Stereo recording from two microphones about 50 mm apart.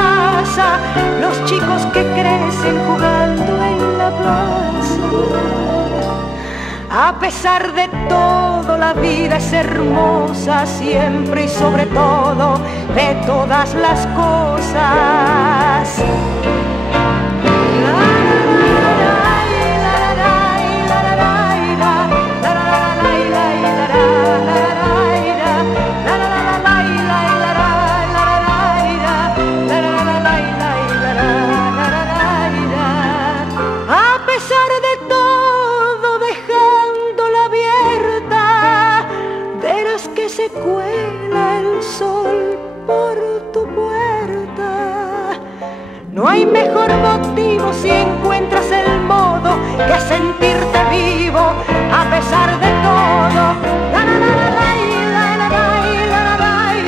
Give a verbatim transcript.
Los chicos que crecen jugando en la plaza. A pesar de todo, la vida es hermosa siempre y sobre todo de todas las cosas. Se cuela el sol por tu puerta. No hay mejor motivo si encuentras el modo que sentirte vivo a pesar de todo.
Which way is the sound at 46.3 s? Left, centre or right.
Centre.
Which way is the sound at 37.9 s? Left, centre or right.
Centre.